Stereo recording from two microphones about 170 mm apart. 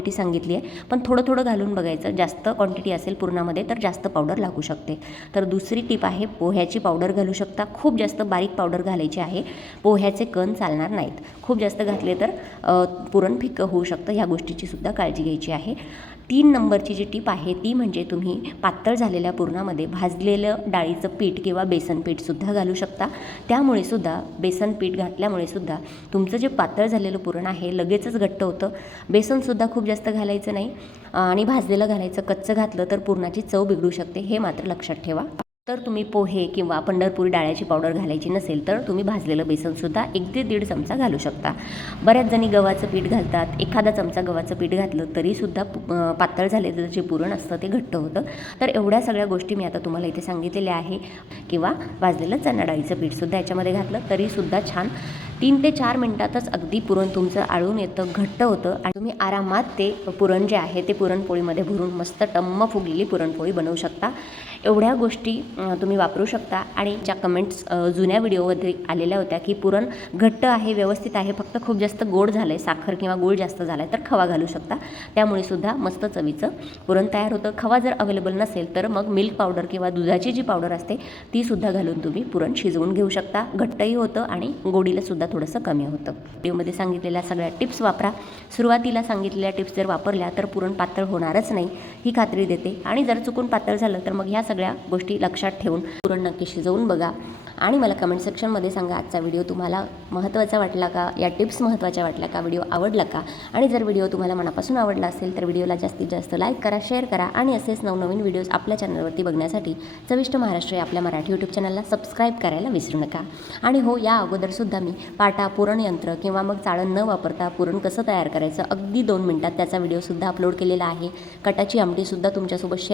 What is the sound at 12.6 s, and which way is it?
A man's voice, 20° left (ahead or behind).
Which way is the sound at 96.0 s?
30° left (ahead or behind).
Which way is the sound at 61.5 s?
10° left (ahead or behind).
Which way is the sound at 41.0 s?
15° left (ahead or behind).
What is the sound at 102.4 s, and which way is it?
A woman's voice, 25° left (ahead or behind).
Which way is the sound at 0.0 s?
20° left (ahead or behind).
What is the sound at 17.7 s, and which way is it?
A man's voice, 10° left (ahead or behind).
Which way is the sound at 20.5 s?
10° left (ahead or behind).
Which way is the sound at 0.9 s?
5° left (ahead or behind).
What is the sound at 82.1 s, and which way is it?
A woman's voice, 10° left (ahead or behind).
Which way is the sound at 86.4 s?
Centre (ahead or behind).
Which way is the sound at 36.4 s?
5° left (ahead or behind).